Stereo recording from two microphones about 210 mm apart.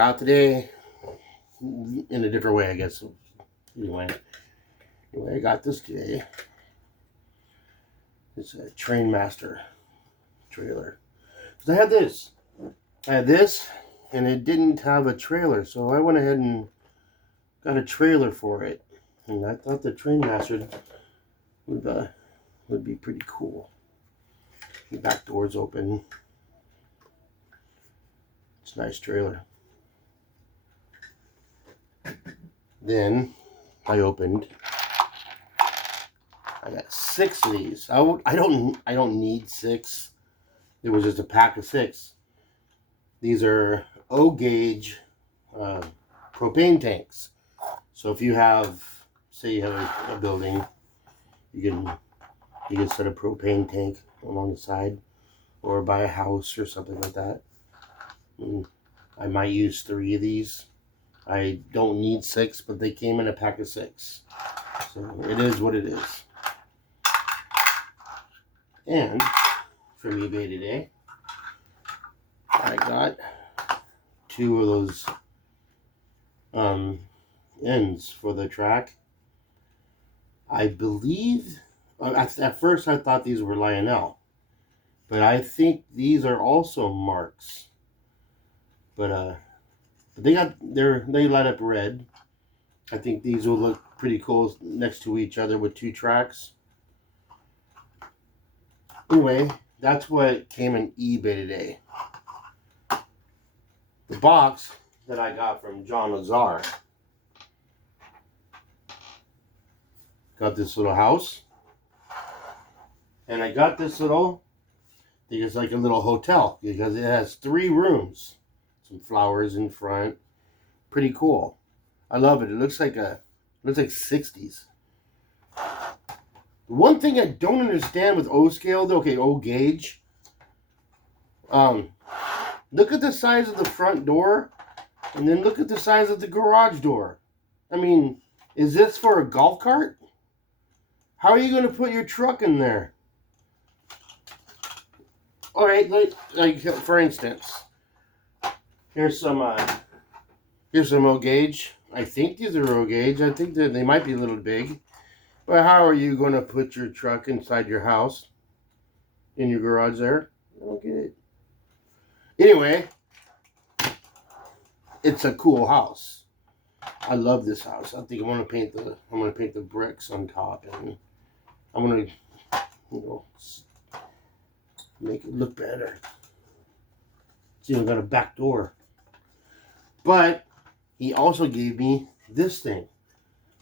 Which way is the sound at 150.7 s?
40° left (ahead or behind).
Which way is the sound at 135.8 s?
35° left (ahead or behind).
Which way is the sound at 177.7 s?
30° left (ahead or behind).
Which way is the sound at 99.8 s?
40° left (ahead or behind).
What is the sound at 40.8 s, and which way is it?
Speech, 35° left (ahead or behind).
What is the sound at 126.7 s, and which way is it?
Speech, 35° left (ahead or behind).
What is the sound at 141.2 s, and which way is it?
Speech, 35° left (ahead or behind).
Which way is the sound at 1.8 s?
40° left (ahead or behind).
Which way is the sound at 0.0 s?
45° left (ahead or behind).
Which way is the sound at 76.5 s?
35° left (ahead or behind).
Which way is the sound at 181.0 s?
40° left (ahead or behind).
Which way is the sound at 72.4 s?
40° right (ahead or behind).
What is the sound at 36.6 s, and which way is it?
Speech, 40° left (ahead or behind).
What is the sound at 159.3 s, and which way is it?
Speech, 40° left (ahead or behind).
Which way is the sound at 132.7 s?
40° left (ahead or behind).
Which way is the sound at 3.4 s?
40° left (ahead or behind).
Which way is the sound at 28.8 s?
40° left (ahead or behind).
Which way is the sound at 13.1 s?
40° left (ahead or behind).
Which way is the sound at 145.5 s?
40° left (ahead or behind).